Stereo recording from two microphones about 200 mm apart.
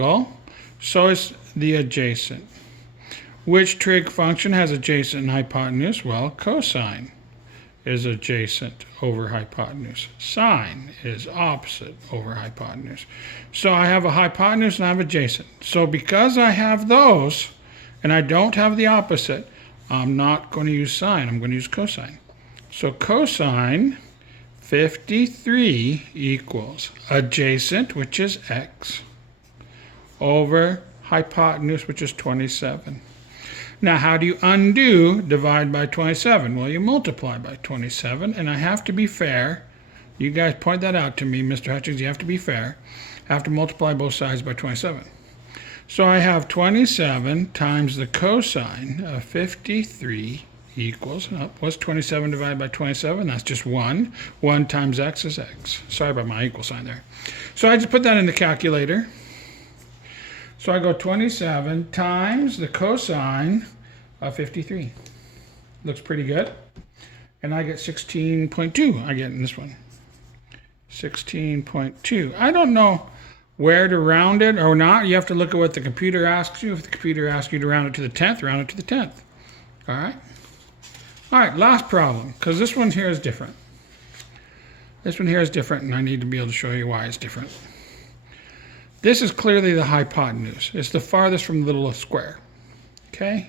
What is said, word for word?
so is the adjacent. Which trig function has adjacent and hypotenuse? Well, cosine is adjacent over hypotenuse. Sine is opposite over hypotenuse. So I have a hypotenuse and I have adjacent. So because I have those and I don't have the opposite, I'm not going to use sine, I'm going to use cosine. So cosine fifty-three equals adjacent, which is x, over hypotenuse, which is twenty-seven. Now, how do you undo divide by twenty-seven? Well, you multiply by twenty-seven, and I have to be fair. You guys point that out to me, Mister Hutchings, you have to be fair. I have to multiply both sides by twenty-seven. So I have twenty-seven times the cosine of fifty-three equals, oh, what's twenty-seven divided by twenty-seven? That's just one. one times x is x. Sorry about my equal sign there. So I just put that in the calculator. So I go twenty-seven times the cosine of fifty-three. Looks pretty good. And I get sixteen point two. I get in this one. sixteen point two. I don't know where to round it or not. You have to look at what the computer asks you. If the computer asks you to round it to the tenth, round it to the tenth. All right? All right, last problem, because this one here is different. This one here is different, and I need to be able to show you why it's different. This is clearly the hypotenuse. It's the farthest from the little square. Okay?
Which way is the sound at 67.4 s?
50° right (ahead or behind).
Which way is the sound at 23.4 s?
45° right (ahead or behind).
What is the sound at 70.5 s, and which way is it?
Speech, 45° right (ahead or behind).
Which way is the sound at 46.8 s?
45° right (ahead or behind).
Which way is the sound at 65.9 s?
50° right (ahead or behind).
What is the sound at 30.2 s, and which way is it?
Speech, 45° right (ahead or behind).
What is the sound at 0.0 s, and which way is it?
Speech, 45° right (ahead or behind).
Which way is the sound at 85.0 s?
55° right (ahead or behind).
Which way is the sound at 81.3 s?
55° right (ahead or behind).